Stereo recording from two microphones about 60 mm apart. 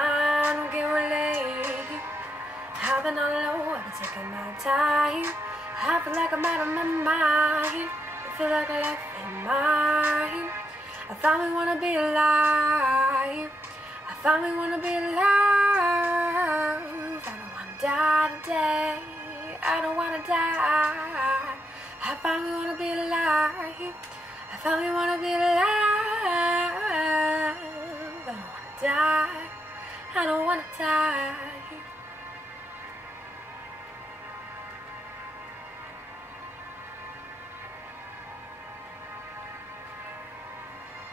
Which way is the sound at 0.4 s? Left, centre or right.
Right.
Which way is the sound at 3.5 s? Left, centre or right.
Right.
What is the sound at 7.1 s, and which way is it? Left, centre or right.
Music, centre.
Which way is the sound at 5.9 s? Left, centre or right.
Right.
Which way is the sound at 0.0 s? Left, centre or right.
Centre.